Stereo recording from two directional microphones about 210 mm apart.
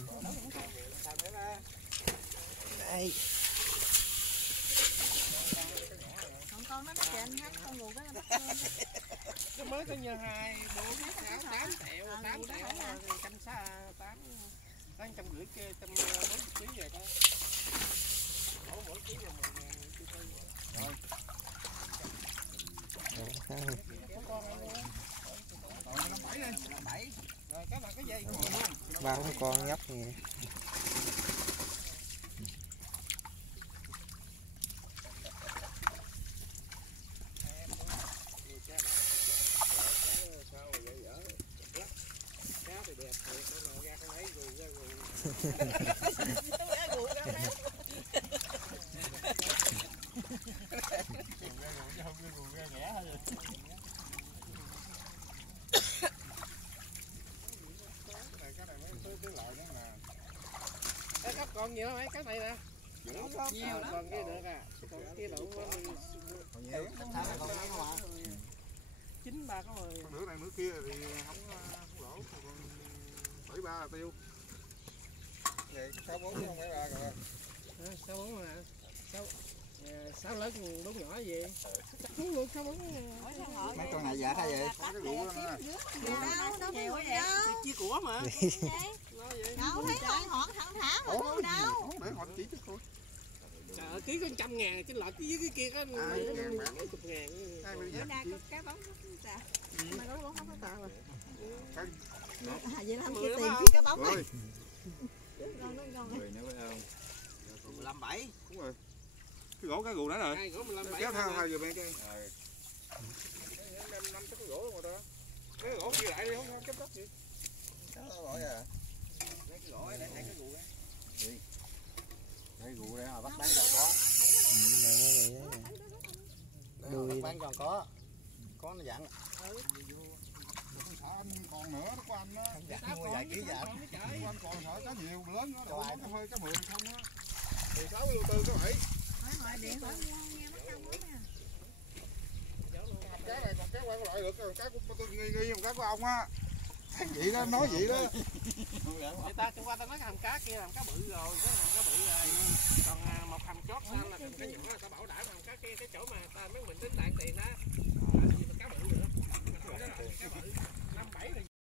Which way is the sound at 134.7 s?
45° right (ahead or behind).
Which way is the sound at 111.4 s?
30° right (ahead or behind).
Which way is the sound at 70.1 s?
5° right (ahead or behind).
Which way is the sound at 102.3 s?
35° left (ahead or behind).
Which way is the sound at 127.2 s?
10° right (ahead or behind).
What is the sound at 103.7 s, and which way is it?
Speech, 45° left (ahead or behind).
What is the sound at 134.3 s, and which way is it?
Speech, 30° right (ahead or behind).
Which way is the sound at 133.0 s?
20° right (ahead or behind).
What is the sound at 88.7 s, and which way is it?
Speech, 30° left (ahead or behind).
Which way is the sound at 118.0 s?
15° left (ahead or behind).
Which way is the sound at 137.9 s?
50° right (ahead or behind).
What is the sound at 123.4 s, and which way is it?
Speech, 50° right (ahead or behind).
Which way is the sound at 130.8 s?
40° right (ahead or behind).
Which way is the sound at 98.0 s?
30° left (ahead or behind).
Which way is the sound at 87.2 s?
45° left (ahead or behind).